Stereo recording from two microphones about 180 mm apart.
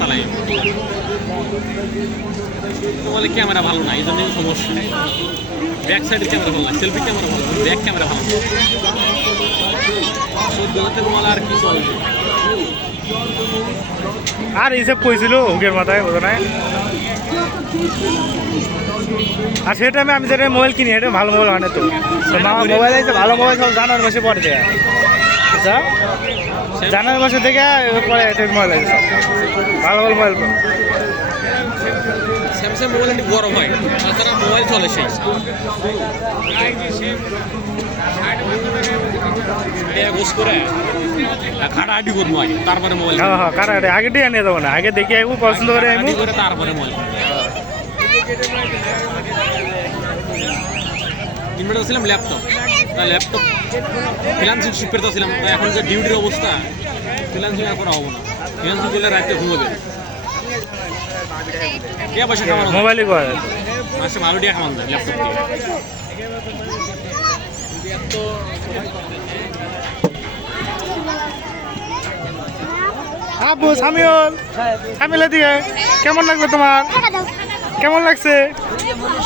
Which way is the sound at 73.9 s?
10° right (ahead or behind).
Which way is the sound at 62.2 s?
90° left.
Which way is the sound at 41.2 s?
80° left.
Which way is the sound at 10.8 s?
90° left.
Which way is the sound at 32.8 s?
70° left (ahead or behind).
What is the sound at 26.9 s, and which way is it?
A man's voice, 20° left (ahead or behind).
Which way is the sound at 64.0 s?
80° left.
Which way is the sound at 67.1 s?
25° left (ahead or behind).